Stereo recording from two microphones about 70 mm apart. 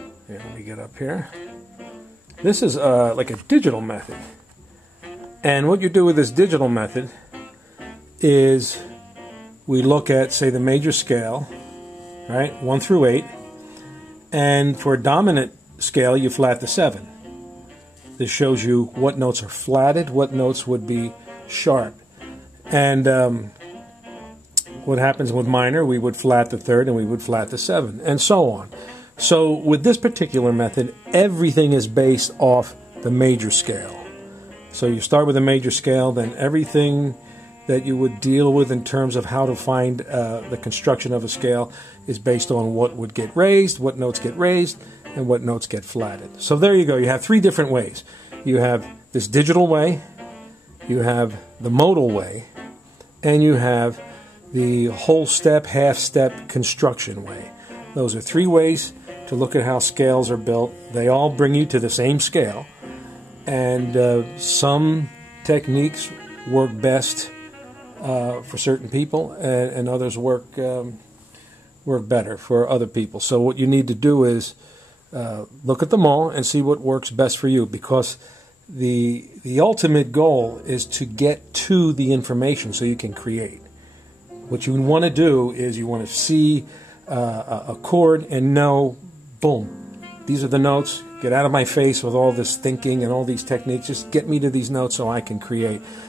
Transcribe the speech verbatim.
Here, let me get up here. This is uh, like a digital method. And what you do with this digital method is we look at, say, the major scale, right, one through eight. And for a dominant scale, you flat the seven. This shows you what notes are flatted, what notes would be sharp. And um, what happens with minor, we would flat the third and we would flat the seven, and so on. So with this particular method, everything is based off the major scale. So you start with a major scale, then everything that you would deal with in terms of how to find uh, the construction of a scale is based on what would get raised, what notes get raised, and what notes get flatted. So there you go. You have three different ways. You have this digital way, you have the modal way, and you have the whole step, half step construction way. Those are three ways to look at how scales are built. They all bring you to the same scale, and uh, some techniques work best uh, for certain people, and, and others work um, work better for other people. So what you need to do is uh, look at them all and see what works best for you, because the the ultimate goal is to get to the information so you can create. What you want to do is you want to see uh, a chord and know, boom, these are the notes. Get out of my face with all this thinking and all these techniques. Just get me to these notes so I can create.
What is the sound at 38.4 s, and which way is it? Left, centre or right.
Speech, right.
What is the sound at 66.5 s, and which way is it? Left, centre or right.
Speech, right.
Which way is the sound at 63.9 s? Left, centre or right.
Right.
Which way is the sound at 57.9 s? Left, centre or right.
Right.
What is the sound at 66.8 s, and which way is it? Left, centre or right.
Speech, right.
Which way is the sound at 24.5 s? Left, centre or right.
Right.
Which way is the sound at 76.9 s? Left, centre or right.
Right.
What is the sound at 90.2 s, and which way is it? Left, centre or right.
Speech, right.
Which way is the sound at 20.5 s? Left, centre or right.
Right.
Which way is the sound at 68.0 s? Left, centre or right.
Right.